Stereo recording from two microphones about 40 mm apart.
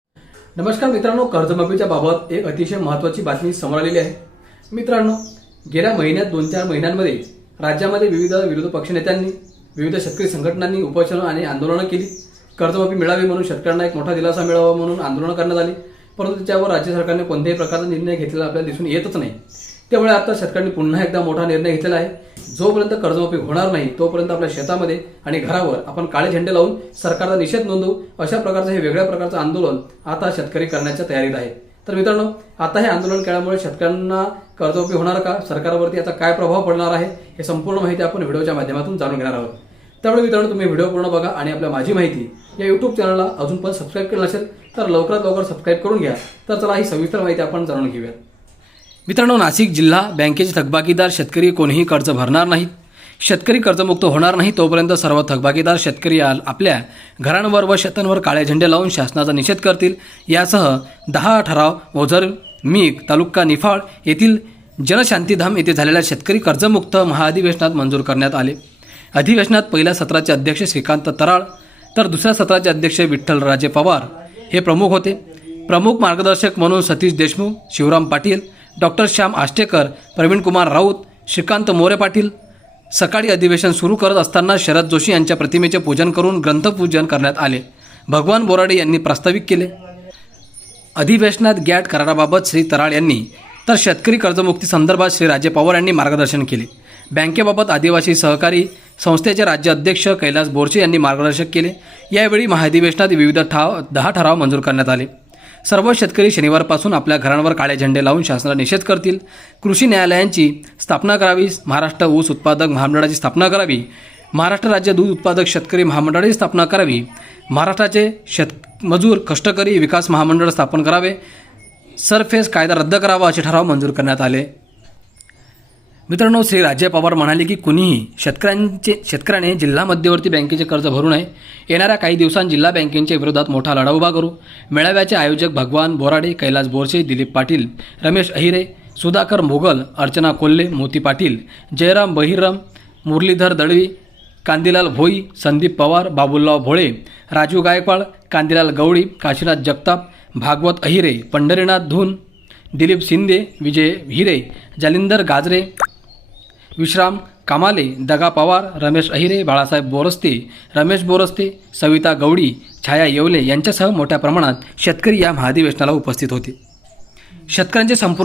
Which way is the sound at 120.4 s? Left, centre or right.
Right.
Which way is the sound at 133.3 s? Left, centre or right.
Right.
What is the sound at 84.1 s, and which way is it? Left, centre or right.
Speech, right.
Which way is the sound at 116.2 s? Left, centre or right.
Right.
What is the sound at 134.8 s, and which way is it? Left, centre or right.
Speech, right.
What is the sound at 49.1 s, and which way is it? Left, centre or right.
Speech, centre.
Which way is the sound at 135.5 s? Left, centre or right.
Right.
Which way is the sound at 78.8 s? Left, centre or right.
Right.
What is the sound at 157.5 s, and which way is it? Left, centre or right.
Speech, right.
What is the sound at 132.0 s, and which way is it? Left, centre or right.
A man's voice, right.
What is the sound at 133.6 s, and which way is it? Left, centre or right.
Speech, right.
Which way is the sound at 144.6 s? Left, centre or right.
Right.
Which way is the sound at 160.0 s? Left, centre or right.
Right.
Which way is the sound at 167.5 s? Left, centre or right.
Right.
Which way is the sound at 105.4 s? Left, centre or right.
Right.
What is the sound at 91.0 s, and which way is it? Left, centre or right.
Speech, right.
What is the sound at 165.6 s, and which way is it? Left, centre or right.
Speech, right.